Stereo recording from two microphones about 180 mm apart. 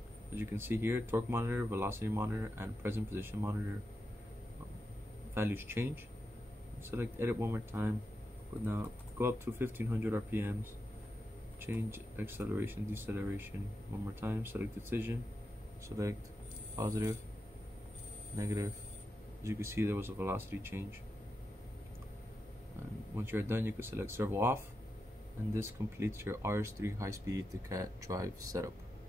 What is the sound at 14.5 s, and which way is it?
Speech, 10° right (ahead or behind).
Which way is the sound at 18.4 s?
20° right (ahead or behind).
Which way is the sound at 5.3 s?
10° right (ahead or behind).